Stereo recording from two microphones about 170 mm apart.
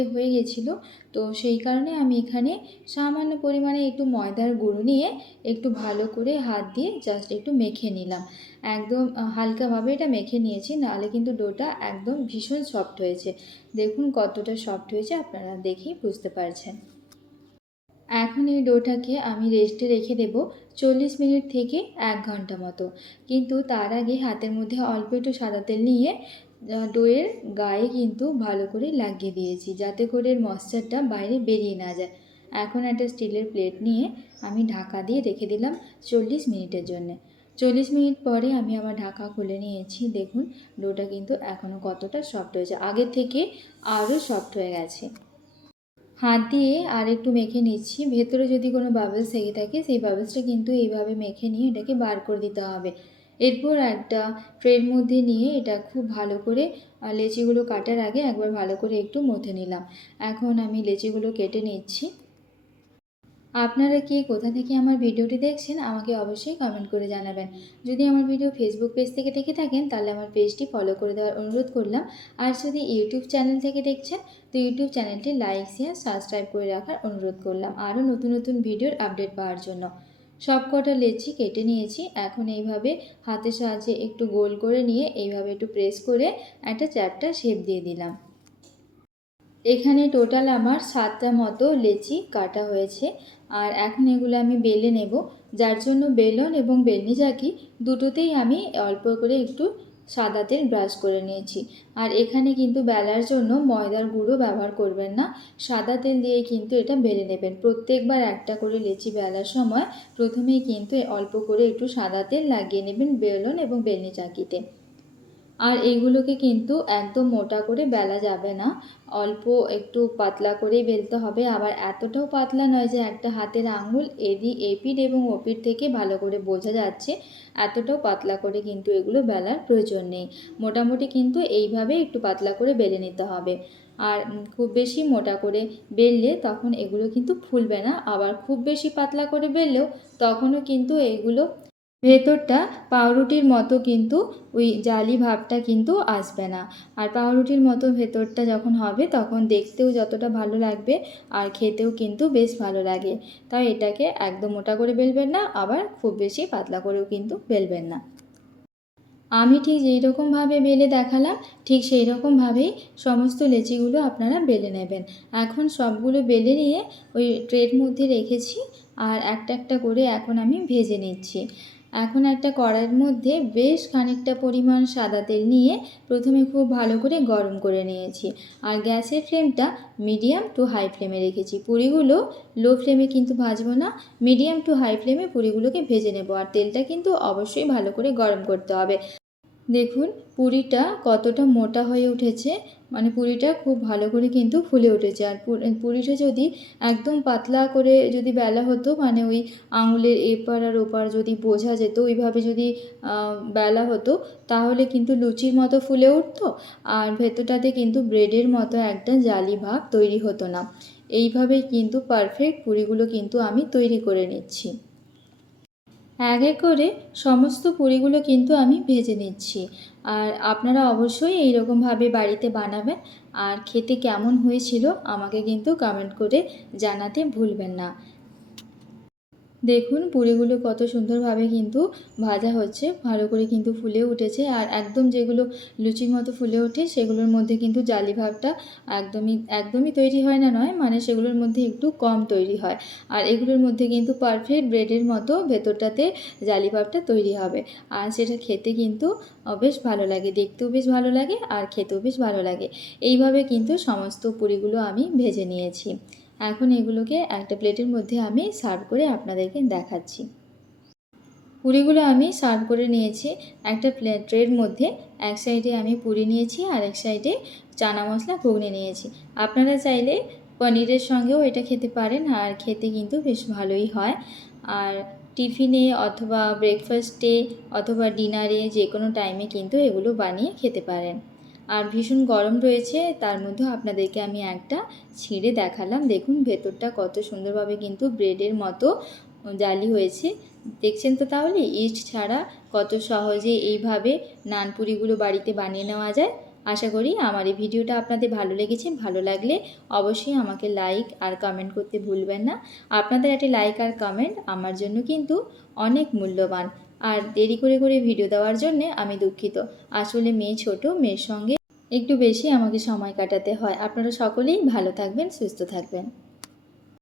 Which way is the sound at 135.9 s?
30° left (ahead or behind).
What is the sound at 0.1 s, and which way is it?
A woman's voice, 30° left (ahead or behind).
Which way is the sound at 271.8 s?
20° left (ahead or behind).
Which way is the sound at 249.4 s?
25° left (ahead or behind).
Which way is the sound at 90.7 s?
30° left (ahead or behind).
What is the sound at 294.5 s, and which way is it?
A woman's voice, 25° left (ahead or behind).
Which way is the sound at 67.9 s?
30° left (ahead or behind).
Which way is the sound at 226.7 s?
25° left (ahead or behind).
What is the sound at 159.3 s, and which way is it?
A woman's voice, 25° left (ahead or behind).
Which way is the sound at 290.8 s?
20° left (ahead or behind).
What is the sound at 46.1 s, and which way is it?
A woman's voice, 30° left (ahead or behind).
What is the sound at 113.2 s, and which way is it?
A woman's voice, 30° left (ahead or behind).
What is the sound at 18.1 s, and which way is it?
Speech, 30° left (ahead or behind).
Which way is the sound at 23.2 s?
30° left (ahead or behind).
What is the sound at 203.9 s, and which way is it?
A woman's voice, 25° left (ahead or behind).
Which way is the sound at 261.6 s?
25° left (ahead or behind).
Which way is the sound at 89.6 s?
30° left (ahead or behind).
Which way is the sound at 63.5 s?
30° left (ahead or behind).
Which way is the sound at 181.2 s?
20° left (ahead or behind).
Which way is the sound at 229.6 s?
20° left (ahead or behind).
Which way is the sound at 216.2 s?
25° left (ahead or behind).